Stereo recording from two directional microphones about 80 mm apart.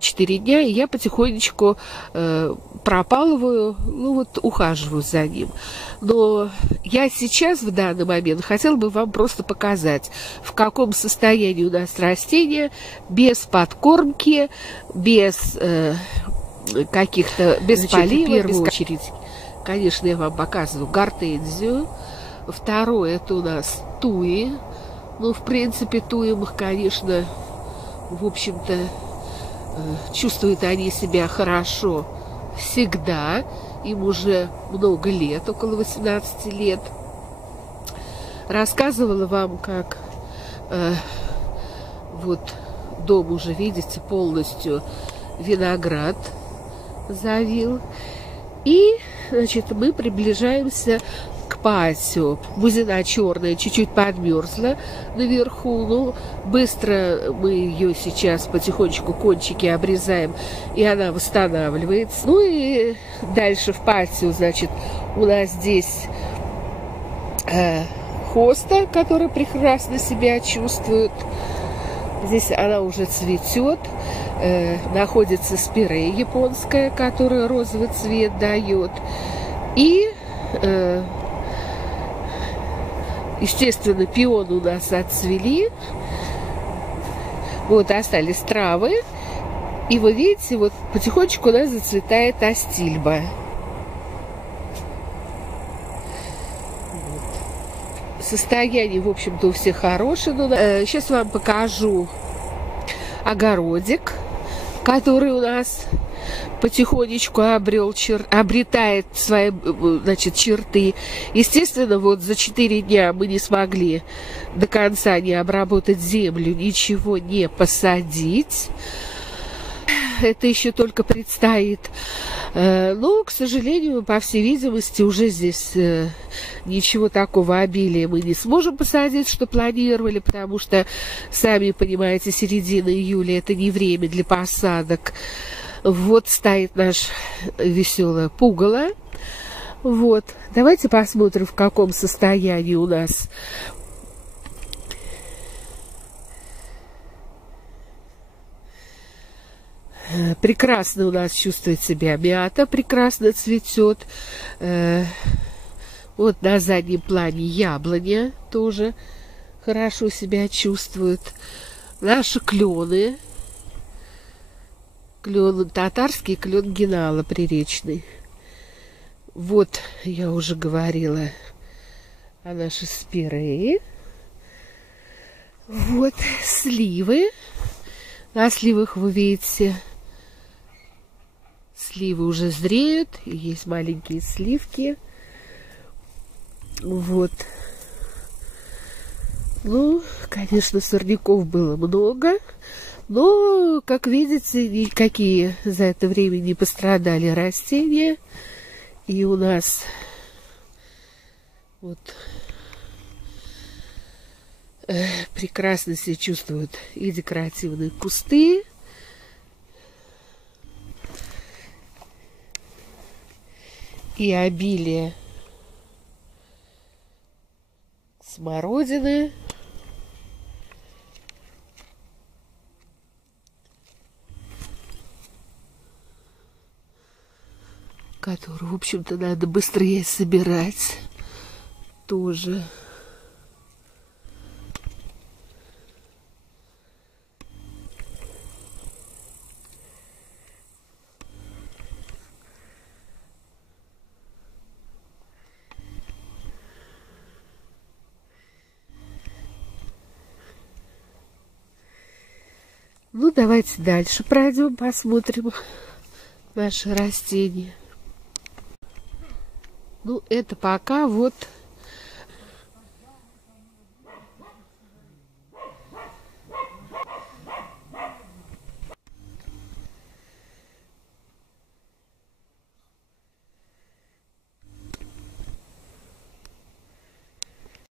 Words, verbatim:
четыре дня, и я потихонечку э, пропалываю, ну вот ухаживаю за ним. Но я сейчас в данный момент хотела бы вам просто показать, в каком состоянии у нас растения, без подкормки, без э, каких-то, без полива. В первую без... очередь, конечно, я вам показываю гортензию. Второе, это у нас туи. Ну, в принципе, туям их, конечно, в общем-то, чувствуют они себя хорошо всегда, им уже много лет, около восемнадцати лет. Рассказывала вам, как э, вот дом уже, видите, полностью виноград завил. И, значит, мы приближаемся к пасео. Бузина черная чуть-чуть подмерзла наверху, но быстро мы ее сейчас потихонечку кончики обрезаем, и она восстанавливается. Ну и дальше в пасео, значит, у нас здесь э, хоста, которая прекрасно себя чувствует. Здесь она уже цветет. Э, находится спирей японская, которая розовый цвет дает. И э, естественно, пионы у нас отцвели. Вот, остались травы. И вы видите, вот потихонечку у нас зацветает астильба. Вот. Состояние, в общем-то, у всех хорошее. Но, э, сейчас вам покажу огородик, который у нас потихонечку обрел, чер... обретает свои, значит, черты. Естественно, вот за четыре дня мы не смогли до конца не обработать землю, ничего не посадить. Это еще только предстоит. Но, к сожалению, по всей видимости, уже здесь ничего такого обилия мы не сможем посадить, что планировали, потому что, сами понимаете, середина июля – это не время для посадок. Вот стоит наш веселое пугало. Вот. Давайте посмотрим, в каком состоянии у нас прекрасно у нас чувствует себя мята, прекрасно цветет. Вот на заднем плане яблоня тоже хорошо себя чувствует. Наши клены. Клен татарский, клен генала приречный. Вот, я уже говорила о нашей спирее. Вот, сливы. На сливах вы видите, сливы уже зреют, и есть маленькие сливки. Вот. Ну, конечно, сорняков было много. Но, как видите, никакие за это время не пострадали растения. И у нас вот э, прекрасно себя чувствуют и декоративные кусты. И обилие смородины. Которую, в общем-то, надо быстрее собирать тоже. Ну, давайте дальше пройдем, посмотрим наши растения. Ну, это пока вот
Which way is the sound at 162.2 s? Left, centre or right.
Centre.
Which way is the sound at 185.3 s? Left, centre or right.
Left.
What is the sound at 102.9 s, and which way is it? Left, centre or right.
Speech, centre.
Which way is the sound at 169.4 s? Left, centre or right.
Centre.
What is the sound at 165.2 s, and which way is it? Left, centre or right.
Speech, centre.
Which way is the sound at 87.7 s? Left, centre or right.
Centre.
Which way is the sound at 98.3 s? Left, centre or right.
Centre.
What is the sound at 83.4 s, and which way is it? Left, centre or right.
Speech, centre.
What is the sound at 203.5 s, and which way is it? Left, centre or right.
Snort, centre.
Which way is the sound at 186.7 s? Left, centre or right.
Left.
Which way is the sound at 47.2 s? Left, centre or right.
Centre.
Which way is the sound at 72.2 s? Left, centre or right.
Left.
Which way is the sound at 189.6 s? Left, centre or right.
Left.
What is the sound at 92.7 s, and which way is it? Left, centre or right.
Speech, centre.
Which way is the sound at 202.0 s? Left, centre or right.
Centre.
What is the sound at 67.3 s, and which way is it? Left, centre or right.
Speech, centre.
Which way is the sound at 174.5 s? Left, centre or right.
Left.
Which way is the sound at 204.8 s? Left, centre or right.
Centre.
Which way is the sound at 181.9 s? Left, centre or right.
Centre.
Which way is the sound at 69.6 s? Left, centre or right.
Centre.